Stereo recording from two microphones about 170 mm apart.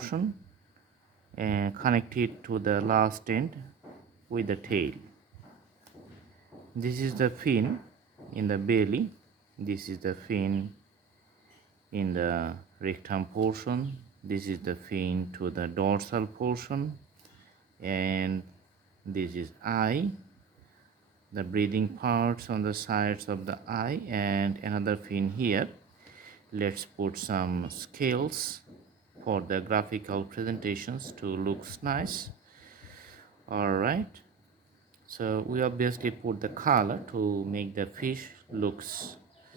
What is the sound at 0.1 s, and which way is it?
Speech, 65° right (ahead or behind).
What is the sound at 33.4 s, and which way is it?
Speech, 60° right (ahead or behind).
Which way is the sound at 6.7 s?
60° right (ahead or behind).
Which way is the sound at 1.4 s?
55° right (ahead or behind).